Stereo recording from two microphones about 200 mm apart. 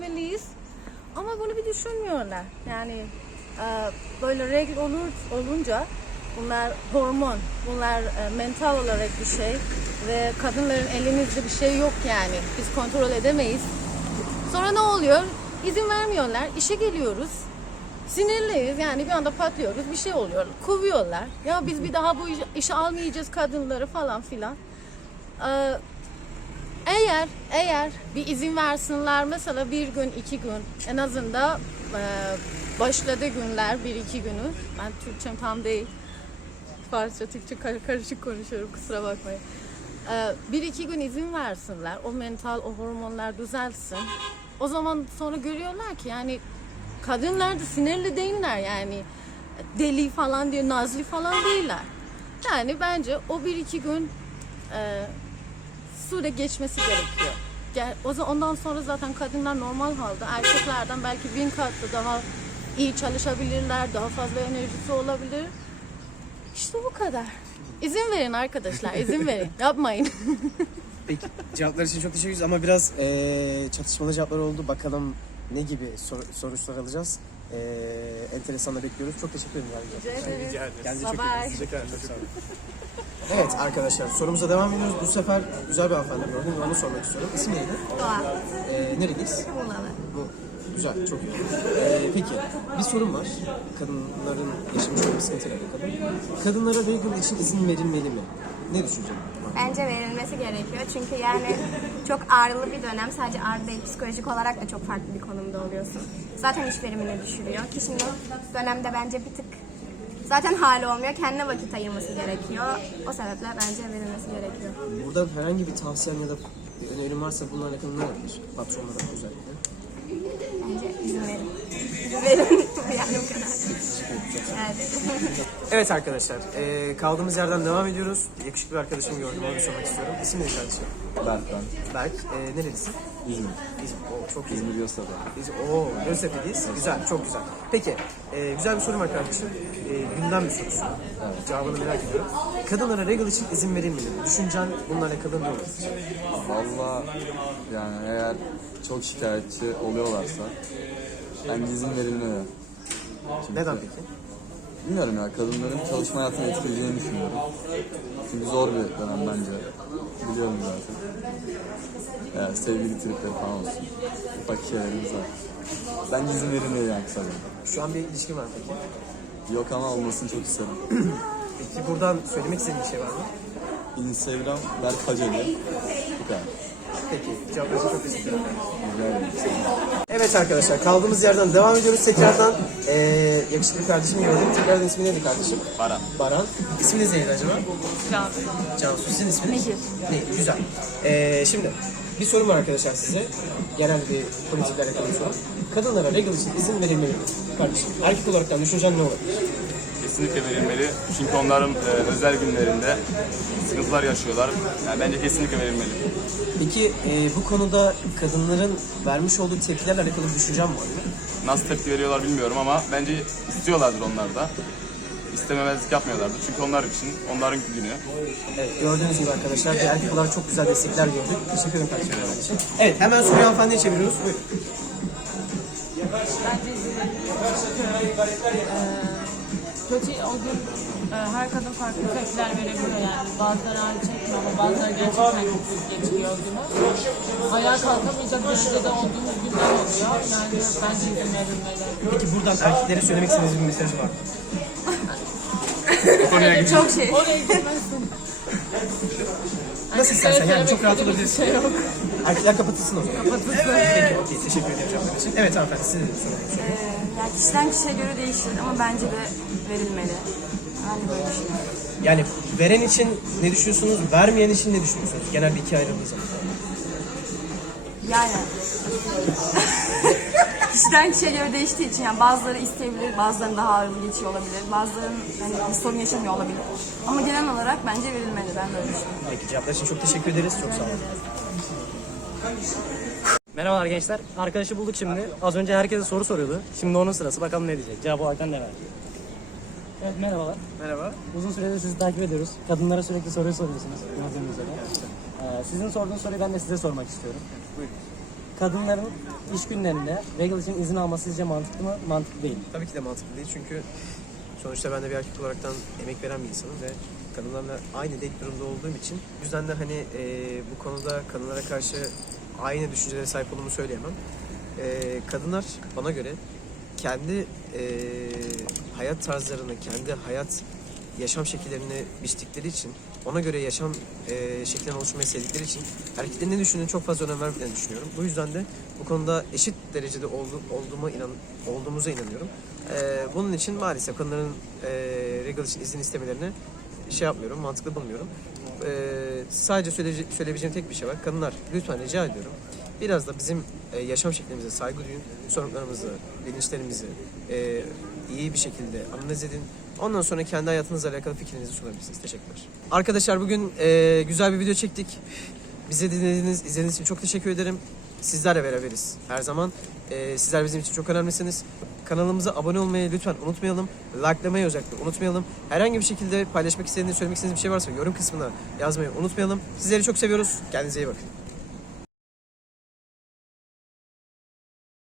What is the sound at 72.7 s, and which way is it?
Speech, 25° left (ahead or behind).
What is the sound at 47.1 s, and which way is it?
Speech, centre (ahead or behind).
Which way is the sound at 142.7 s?
15° right (ahead or behind).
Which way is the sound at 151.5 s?
20° left (ahead or behind).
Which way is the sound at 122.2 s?
10° right (ahead or behind).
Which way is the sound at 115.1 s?
20° left (ahead or behind).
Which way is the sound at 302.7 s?
Centre (ahead or behind).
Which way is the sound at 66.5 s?
5° left (ahead or behind).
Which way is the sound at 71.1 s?
50° left (ahead or behind).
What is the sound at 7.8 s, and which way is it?
A woman's voice, 10° right (ahead or behind).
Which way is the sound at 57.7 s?
Centre (ahead or behind).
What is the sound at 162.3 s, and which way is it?
Speech, 20° left (ahead or behind).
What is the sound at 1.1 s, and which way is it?
Speech, 5° right (ahead or behind).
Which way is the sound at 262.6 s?
40° left (ahead or behind).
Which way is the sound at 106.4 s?
10° right (ahead or behind).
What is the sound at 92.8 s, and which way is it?
Speech, 20° left (ahead or behind).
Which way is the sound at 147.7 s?
20° left (ahead or behind).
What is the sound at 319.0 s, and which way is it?
Speech, centre (ahead or behind).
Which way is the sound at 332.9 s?
Centre (ahead or behind).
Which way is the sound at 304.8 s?
5° left (ahead or behind).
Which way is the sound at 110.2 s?
10° right (ahead or behind).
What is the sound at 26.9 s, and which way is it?
A woman's voice, centre (ahead or behind).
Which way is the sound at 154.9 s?
20° left (ahead or behind).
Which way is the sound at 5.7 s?
10° right (ahead or behind).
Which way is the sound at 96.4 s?
25° left (ahead or behind).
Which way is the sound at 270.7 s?
10° right (ahead or behind).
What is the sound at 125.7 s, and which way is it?
Speech, 10° right (ahead or behind).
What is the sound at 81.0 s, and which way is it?
Speech, 10° left (ahead or behind).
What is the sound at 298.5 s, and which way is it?
Speech, 20° left (ahead or behind).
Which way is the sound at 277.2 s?
10° right (ahead or behind).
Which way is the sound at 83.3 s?
20° left (ahead or behind).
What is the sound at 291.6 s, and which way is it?
Speech, 25° left (ahead or behind).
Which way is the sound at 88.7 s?
20° left (ahead or behind).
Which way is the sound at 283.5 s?
Centre (ahead or behind).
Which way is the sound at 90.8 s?
25° left (ahead or behind).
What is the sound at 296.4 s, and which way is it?
Speech, 15° left (ahead or behind).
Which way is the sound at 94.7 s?
20° left (ahead or behind).